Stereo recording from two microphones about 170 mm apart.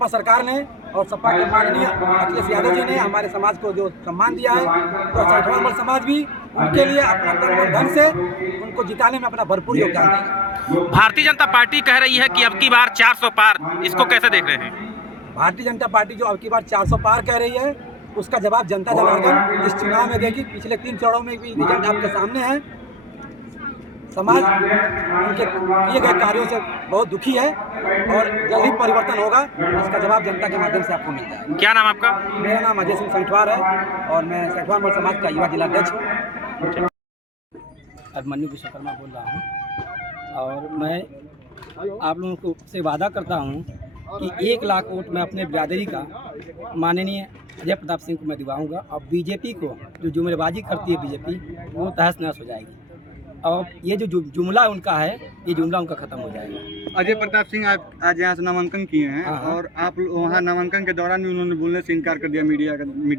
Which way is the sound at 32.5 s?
40° right (ahead or behind).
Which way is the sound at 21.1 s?
40° right (ahead or behind).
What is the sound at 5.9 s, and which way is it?
A man's voice, 40° right (ahead or behind).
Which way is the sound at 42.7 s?
40° right (ahead or behind).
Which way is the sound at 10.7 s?
5° right (ahead or behind).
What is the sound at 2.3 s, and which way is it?
A man's voice, 40° right (ahead or behind).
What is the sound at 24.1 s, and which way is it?
A man's voice, 40° right (ahead or behind).